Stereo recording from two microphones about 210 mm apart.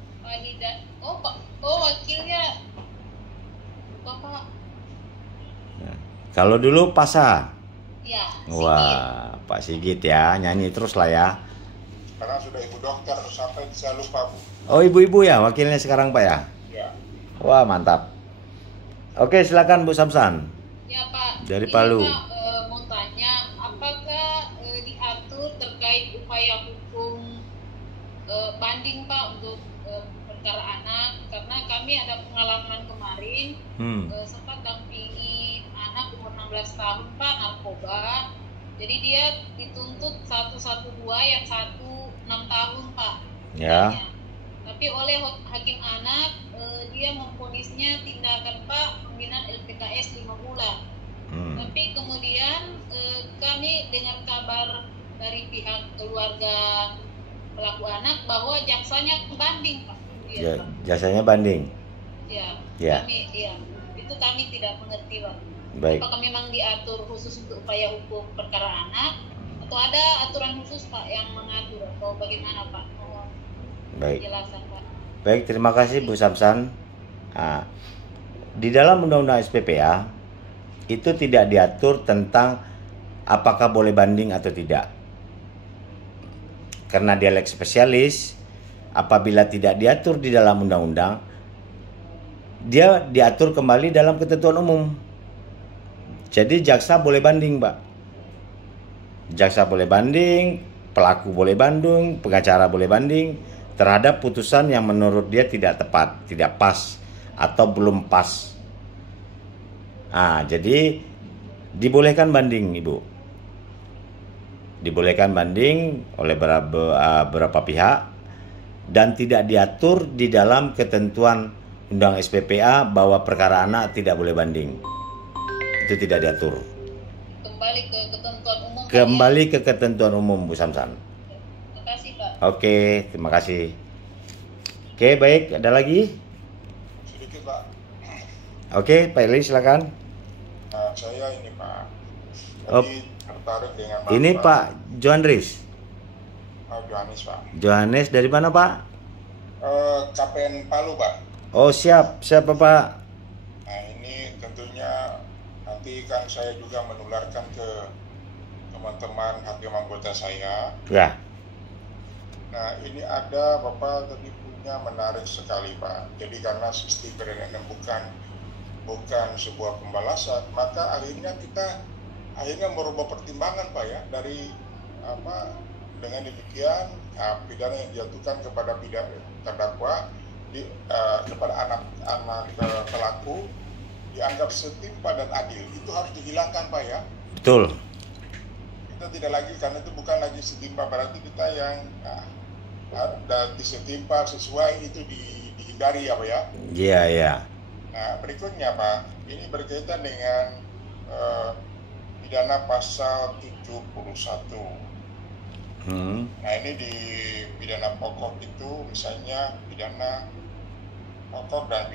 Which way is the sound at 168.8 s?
35° left (ahead or behind).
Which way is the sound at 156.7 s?
35° left (ahead or behind).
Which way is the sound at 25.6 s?
35° left (ahead or behind).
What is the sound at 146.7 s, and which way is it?
A man's voice, 35° left (ahead or behind).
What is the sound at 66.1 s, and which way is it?
Speech, 35° left (ahead or behind).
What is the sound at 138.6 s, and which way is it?
Speech, 10° left (ahead or behind).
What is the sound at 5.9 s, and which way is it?
Speech, 15° left (ahead or behind).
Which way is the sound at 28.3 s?
35° left (ahead or behind).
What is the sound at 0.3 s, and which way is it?
A woman's voice, 35° left (ahead or behind).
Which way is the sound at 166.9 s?
60° left (ahead or behind).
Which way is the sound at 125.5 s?
5° left (ahead or behind).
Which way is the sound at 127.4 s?
35° left (ahead or behind).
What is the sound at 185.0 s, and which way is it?
Speech, 35° left (ahead or behind).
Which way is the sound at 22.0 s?
35° left (ahead or behind).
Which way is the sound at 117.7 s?
10° left (ahead or behind).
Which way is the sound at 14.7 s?
20° left (ahead or behind).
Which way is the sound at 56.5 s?
35° left (ahead or behind).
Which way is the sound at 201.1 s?
35° left (ahead or behind).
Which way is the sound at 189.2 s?
35° left (ahead or behind).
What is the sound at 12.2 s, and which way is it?
A man's voice, 35° left (ahead or behind).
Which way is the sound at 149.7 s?
35° left (ahead or behind).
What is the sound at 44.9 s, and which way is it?
A woman's voice, 35° left (ahead or behind).